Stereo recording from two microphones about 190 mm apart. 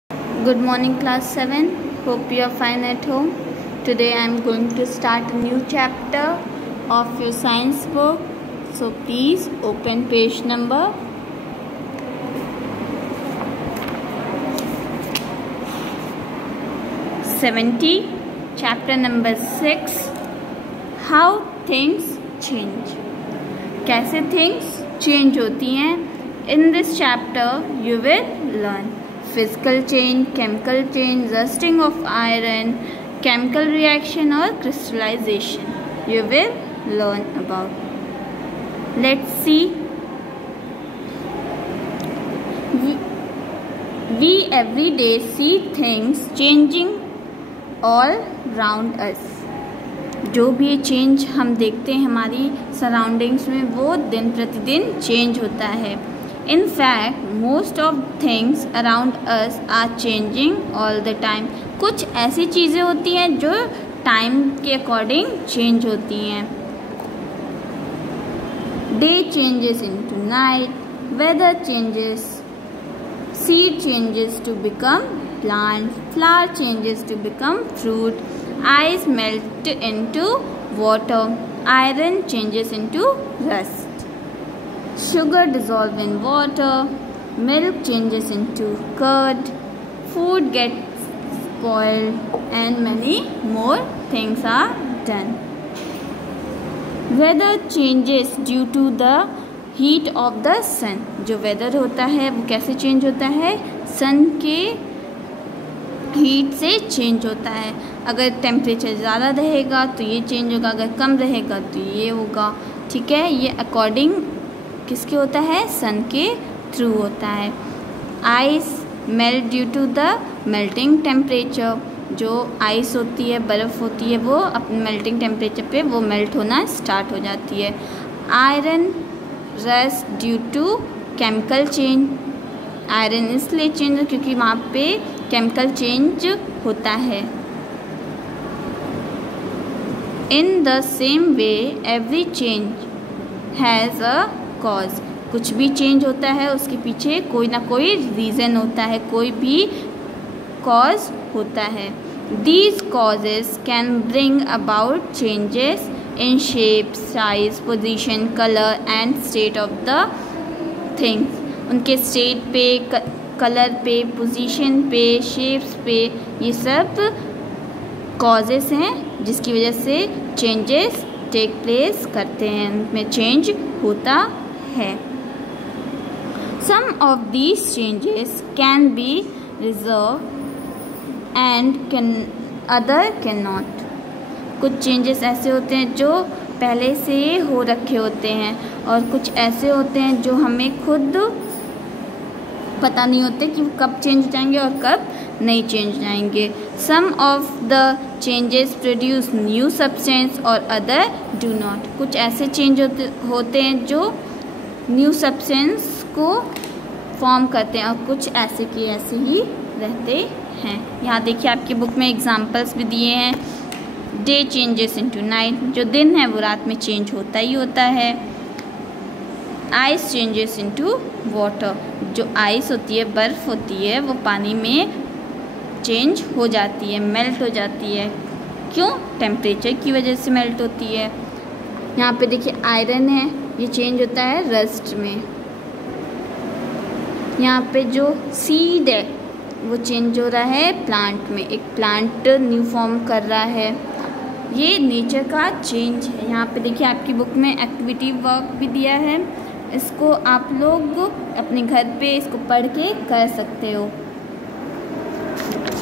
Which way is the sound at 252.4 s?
20° left (ahead or behind).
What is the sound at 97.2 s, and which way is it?
A woman's voice, 30° left (ahead or behind).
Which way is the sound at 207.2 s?
5° left (ahead or behind).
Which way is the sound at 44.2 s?
20° left (ahead or behind).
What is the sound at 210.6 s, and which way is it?
A woman's voice, centre (ahead or behind).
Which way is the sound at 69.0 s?
15° left (ahead or behind).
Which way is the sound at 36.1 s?
10° left (ahead or behind).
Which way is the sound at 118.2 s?
Centre (ahead or behind).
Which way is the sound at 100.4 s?
15° left (ahead or behind).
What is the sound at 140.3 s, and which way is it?
A woman's voice, 5° left (ahead or behind).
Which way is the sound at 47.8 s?
20° left (ahead or behind).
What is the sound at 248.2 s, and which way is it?
A woman's voice, 45° left (ahead or behind).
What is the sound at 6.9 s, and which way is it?
A woman's voice, 40° left (ahead or behind).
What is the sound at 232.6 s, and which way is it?
A woman's voice, 15° left (ahead or behind).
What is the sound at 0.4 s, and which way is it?
A woman's voice, 15° left (ahead or behind).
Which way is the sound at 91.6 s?
20° left (ahead or behind).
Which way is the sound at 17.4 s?
5° left (ahead or behind).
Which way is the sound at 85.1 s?
15° left (ahead or behind).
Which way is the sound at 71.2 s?
20° left (ahead or behind).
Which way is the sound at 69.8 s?
20° left (ahead or behind).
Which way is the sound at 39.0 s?
10° left (ahead or behind).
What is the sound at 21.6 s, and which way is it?
A woman's voice, 35° left (ahead or behind).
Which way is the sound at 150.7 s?
Centre (ahead or behind).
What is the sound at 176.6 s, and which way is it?
A woman's voice, 40° left (ahead or behind).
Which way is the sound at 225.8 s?
Centre (ahead or behind).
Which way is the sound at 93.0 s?
10° left (ahead or behind).